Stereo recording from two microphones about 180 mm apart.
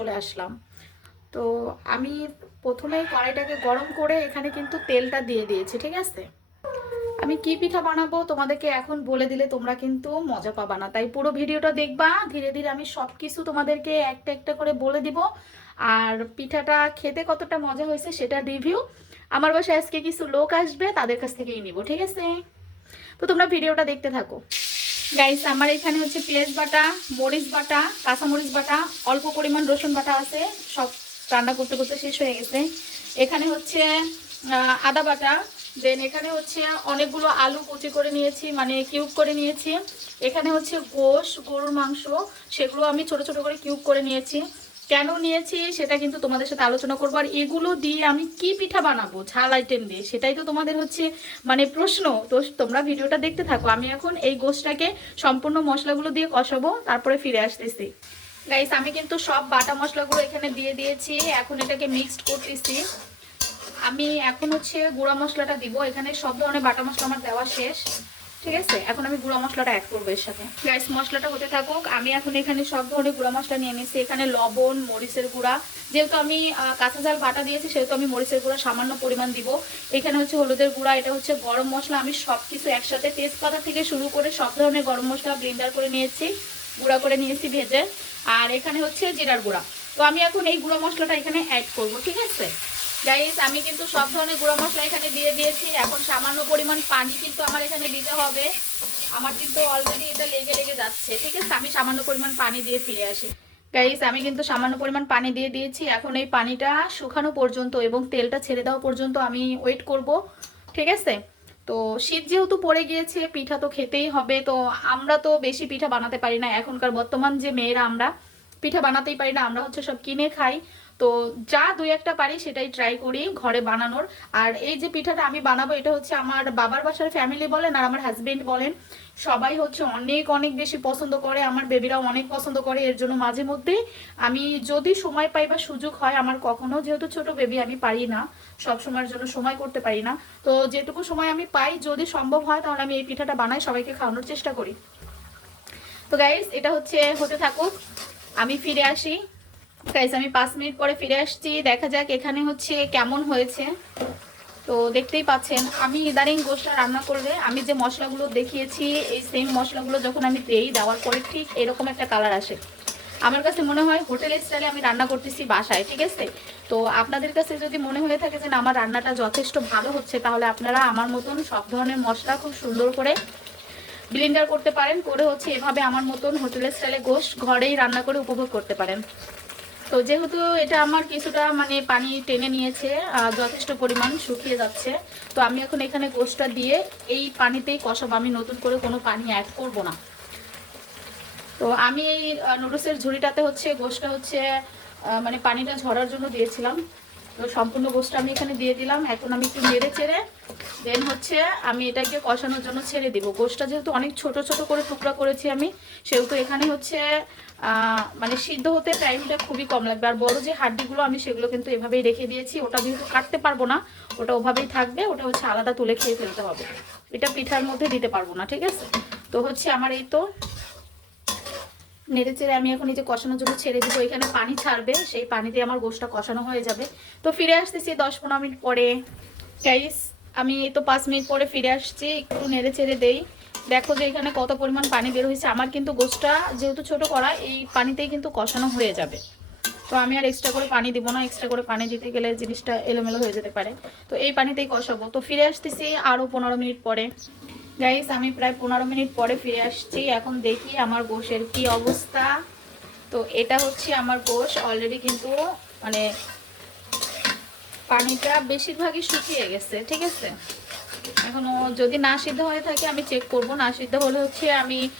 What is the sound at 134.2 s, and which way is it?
A woman's voice, 15° left (ahead or behind).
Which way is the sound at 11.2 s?
5° left (ahead or behind).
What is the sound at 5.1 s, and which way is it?
A woman's voice, 15° left (ahead or behind).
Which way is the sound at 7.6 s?
25° left (ahead or behind).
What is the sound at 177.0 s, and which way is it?
A woman's voice, centre (ahead or behind).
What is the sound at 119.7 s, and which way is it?
A woman's voice, 5° left (ahead or behind).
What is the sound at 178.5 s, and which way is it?
A woman's voice, 10° left (ahead or behind).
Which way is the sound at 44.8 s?
Centre (ahead or behind).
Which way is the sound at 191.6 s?
10° left (ahead or behind).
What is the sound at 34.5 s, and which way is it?
Frying, centre (ahead or behind).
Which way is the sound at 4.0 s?
10° left (ahead or behind).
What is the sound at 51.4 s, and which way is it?
Speech, 5° left (ahead or behind).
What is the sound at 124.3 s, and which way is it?
A woman's voice, 20° left (ahead or behind).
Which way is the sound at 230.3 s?
5° left (ahead or behind).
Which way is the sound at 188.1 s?
30° left (ahead or behind).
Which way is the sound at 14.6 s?
25° left (ahead or behind).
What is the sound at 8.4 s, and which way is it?
A woman's voice, 15° left (ahead or behind).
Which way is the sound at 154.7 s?
Centre (ahead or behind).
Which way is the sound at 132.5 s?
15° left (ahead or behind).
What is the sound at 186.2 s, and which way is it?
Speech, 15° left (ahead or behind).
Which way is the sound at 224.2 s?
5° left (ahead or behind).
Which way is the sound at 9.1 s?
35° left (ahead or behind).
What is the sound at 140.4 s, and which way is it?
Speech, 25° left (ahead or behind).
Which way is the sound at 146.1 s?
10° left (ahead or behind).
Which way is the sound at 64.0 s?
5° left (ahead or behind).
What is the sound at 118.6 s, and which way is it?
A woman's voice, 20° left (ahead or behind).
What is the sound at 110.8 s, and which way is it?
A woman's voice, 5° left (ahead or behind).